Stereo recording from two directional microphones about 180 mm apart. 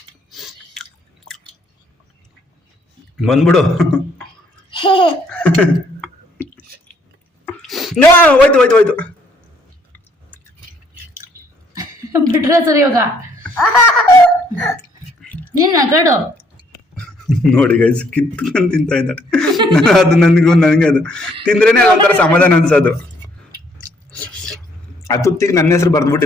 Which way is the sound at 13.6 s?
15° left (ahead or behind).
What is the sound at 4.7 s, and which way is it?
Babbling, 30° left (ahead or behind).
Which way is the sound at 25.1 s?
15° left (ahead or behind).